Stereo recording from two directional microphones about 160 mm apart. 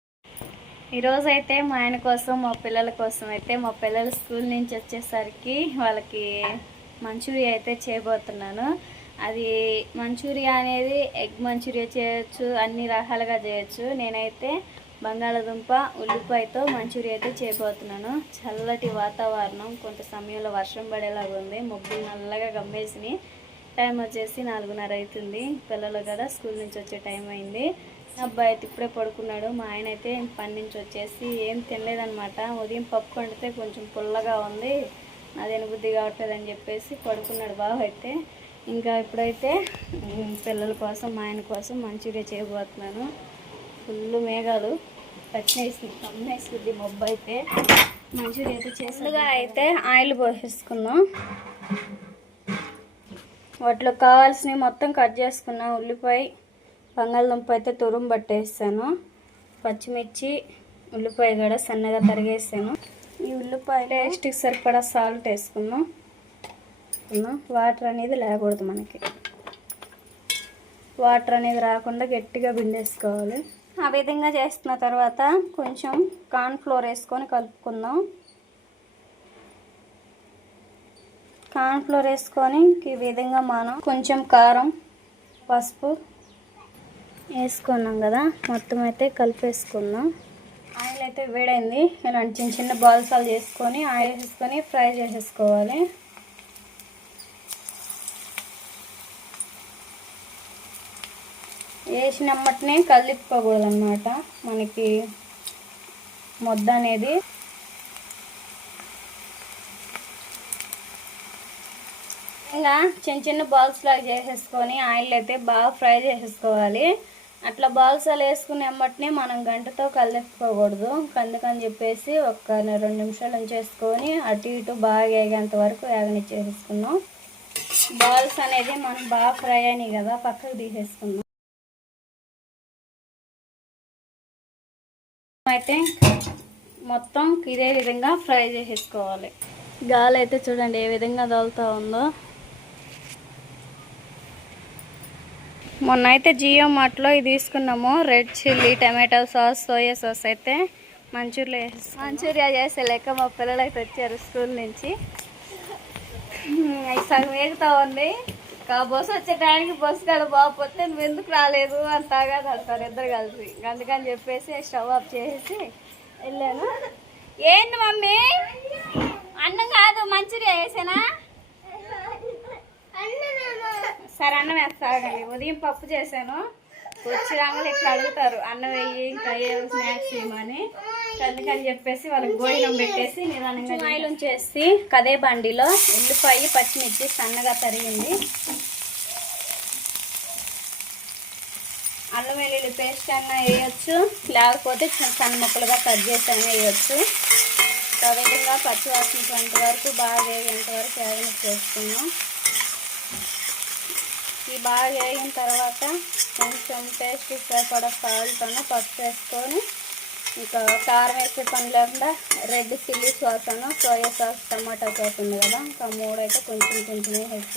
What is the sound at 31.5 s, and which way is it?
Speech, 20° right (ahead or behind).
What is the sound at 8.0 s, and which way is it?
A woman's voice, 10° right (ahead or behind).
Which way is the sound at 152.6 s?
10° right (ahead or behind).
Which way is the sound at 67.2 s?
20° right (ahead or behind).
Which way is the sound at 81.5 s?
25° right (ahead or behind).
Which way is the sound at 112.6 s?
30° right (ahead or behind).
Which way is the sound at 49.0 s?
45° left (ahead or behind).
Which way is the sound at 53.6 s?
20° left (ahead or behind).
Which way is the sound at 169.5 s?
15° right (ahead or behind).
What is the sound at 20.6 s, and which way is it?
Speech, 20° right (ahead or behind).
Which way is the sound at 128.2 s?
35° right (ahead or behind).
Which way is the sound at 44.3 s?
20° right (ahead or behind).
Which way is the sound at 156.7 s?
10° right (ahead or behind).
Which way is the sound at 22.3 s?
20° right (ahead or behind).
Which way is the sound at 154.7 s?
10° right (ahead or behind).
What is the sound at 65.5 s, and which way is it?
Speech, 35° right (ahead or behind).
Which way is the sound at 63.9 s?
35° right (ahead or behind).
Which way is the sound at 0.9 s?
10° right (ahead or behind).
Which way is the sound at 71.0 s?
25° right (ahead or behind).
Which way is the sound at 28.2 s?
15° right (ahead or behind).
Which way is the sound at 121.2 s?
30° right (ahead or behind).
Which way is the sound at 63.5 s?
20° right (ahead or behind).